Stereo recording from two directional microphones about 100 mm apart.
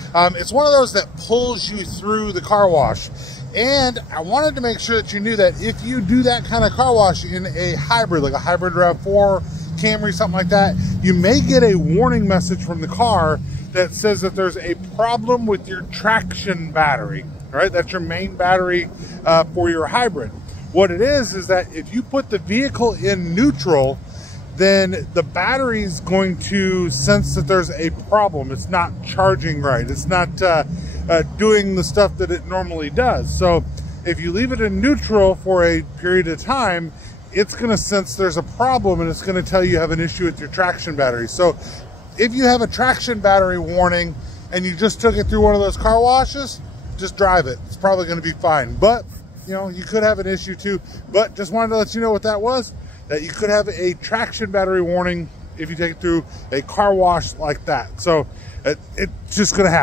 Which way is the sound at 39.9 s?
25° left (ahead or behind).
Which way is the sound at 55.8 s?
30° left (ahead or behind).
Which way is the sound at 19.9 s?
20° left (ahead or behind).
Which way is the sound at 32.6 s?
15° left (ahead or behind).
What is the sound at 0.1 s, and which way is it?
Speech, 45° left (ahead or behind).